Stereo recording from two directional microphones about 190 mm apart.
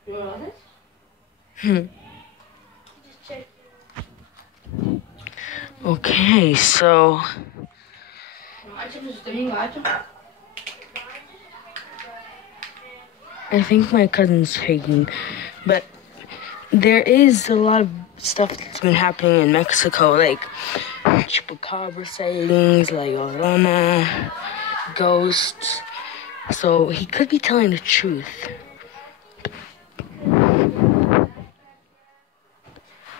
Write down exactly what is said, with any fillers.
You want this? Hmm. Just check. Okay, so. I think my cousin's faking, but there is a lot of stuff that's been happening in Mexico, like chupacabra sightings, La Llorona, ghosts. So he could be telling the truth.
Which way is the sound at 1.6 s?
55° left (ahead or behind).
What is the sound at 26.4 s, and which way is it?
Speech, 35° left (ahead or behind).